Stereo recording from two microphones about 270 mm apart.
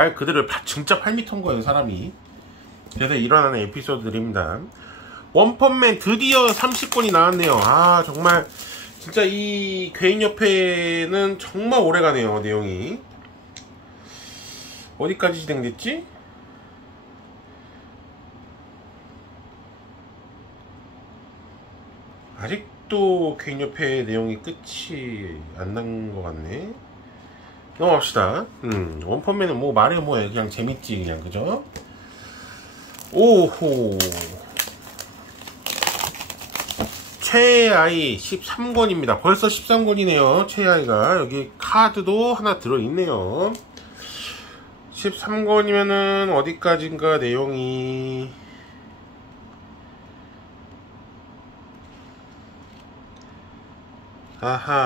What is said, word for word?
말 그대로 진짜 팔 미터인 거예요 사람이. 그래서 일어나는 에피소드들입니다. 원펀맨 드디어 삼십 권이 나왔네요. 아 정말 진짜 이 괴인협회는 정말 오래가네요. 내용이 어디까지 진행됐지? 아직도 괴인협회 내용이 끝이 안 난 것 같네. 넘어갑시다. 음, 원펀맨은 뭐 말해 뭐해 그냥 재밌지 그냥 그죠? 오호 최애아이 십삼 권입니다. 벌써 십삼 권이네요. 최애아이가 여기 카드도 하나 들어있네요. 십삼 권이면은 어디까지인가 내용이 아하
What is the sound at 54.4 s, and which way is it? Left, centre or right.
Speech, centre.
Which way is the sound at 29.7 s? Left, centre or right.
Centre.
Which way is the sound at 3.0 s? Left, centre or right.
Centre.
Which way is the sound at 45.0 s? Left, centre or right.
Centre.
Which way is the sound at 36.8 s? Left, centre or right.
Centre.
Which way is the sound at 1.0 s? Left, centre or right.
Centre.